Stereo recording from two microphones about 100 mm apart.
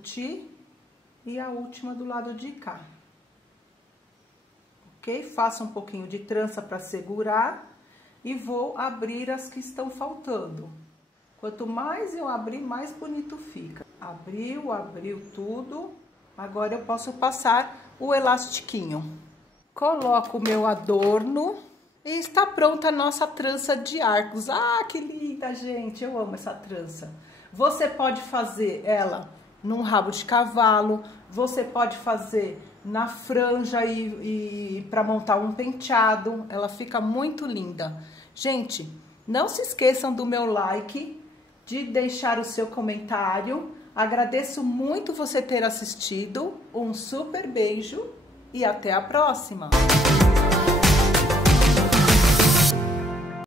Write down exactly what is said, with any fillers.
e a última do lado de cá. Ok? Faço um pouquinho de trança para segurar e vou abrir as que estão faltando. Quanto mais eu abrir, mais bonito fica. Abriu, abriu tudo. Agora eu posso passar o elastiquinho. Coloco o meu adorno e está pronta a nossa trança de arcos. Ah, que linda, gente! Eu amo essa trança. Você pode fazer ela num rabo de cavalo, você pode fazer na franja e, e para montar um penteado. Ela fica muito linda. Gente, não se esqueçam do meu like, de deixar o seu comentário. Agradeço muito você ter assistido. Um super beijo e até a próxima!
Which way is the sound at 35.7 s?
30° left (ahead or behind).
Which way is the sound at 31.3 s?
25° left (ahead or behind).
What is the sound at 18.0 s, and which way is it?
A woman's voice, 25° left (ahead or behind).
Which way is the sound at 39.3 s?
40° left (ahead or behind).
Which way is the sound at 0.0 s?
25° left (ahead or behind).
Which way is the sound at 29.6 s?
40° left (ahead or behind).